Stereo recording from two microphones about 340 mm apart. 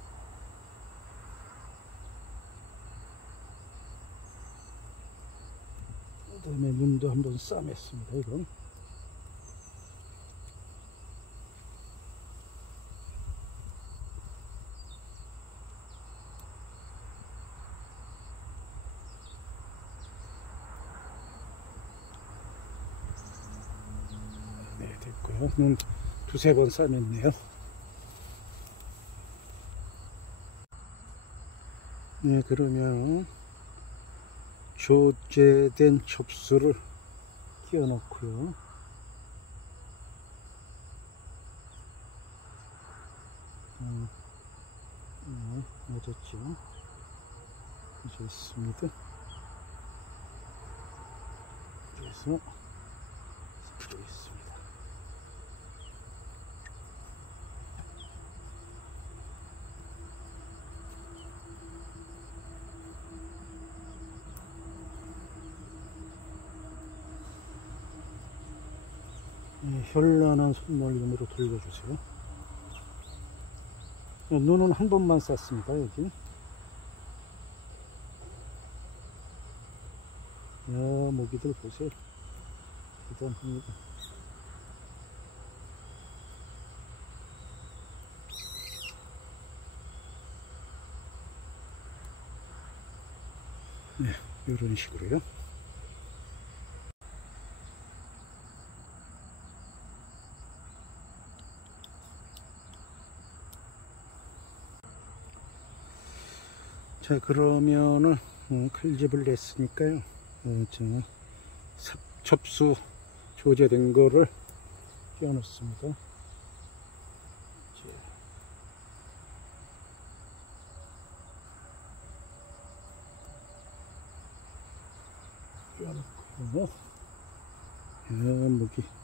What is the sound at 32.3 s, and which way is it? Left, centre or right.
Speech, left.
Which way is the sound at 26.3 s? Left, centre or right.
Left.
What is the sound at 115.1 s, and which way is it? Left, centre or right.
Speech, centre.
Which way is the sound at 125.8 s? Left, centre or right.
Centre.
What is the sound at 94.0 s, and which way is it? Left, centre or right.
Speech, left.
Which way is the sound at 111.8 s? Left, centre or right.
Left.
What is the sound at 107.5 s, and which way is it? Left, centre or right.
Speech, left.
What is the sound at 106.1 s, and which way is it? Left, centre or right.
Insect, left.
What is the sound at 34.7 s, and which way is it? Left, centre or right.
Speech, left.